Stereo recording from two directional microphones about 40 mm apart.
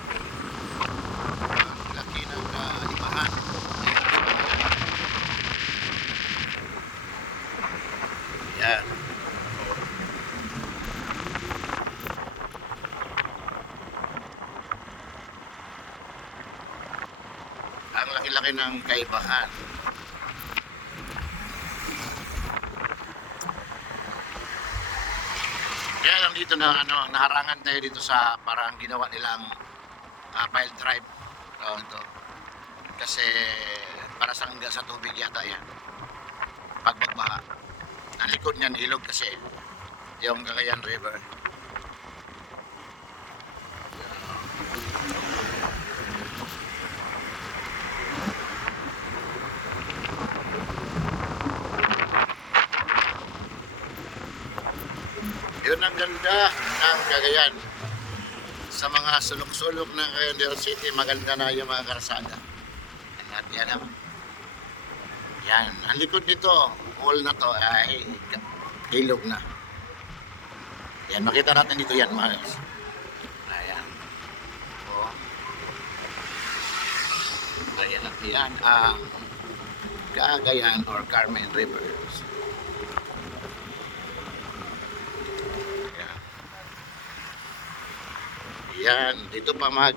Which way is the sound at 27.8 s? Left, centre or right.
Centre.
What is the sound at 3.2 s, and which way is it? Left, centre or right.
Vehicle, centre.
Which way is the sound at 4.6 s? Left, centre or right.
Right.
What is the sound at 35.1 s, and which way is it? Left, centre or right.
A man's voice, right.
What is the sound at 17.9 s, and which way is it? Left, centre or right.
A man's voice, centre.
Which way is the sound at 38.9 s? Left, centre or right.
Right.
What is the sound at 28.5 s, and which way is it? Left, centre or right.
A man's voice, right.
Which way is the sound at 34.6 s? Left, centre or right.
Right.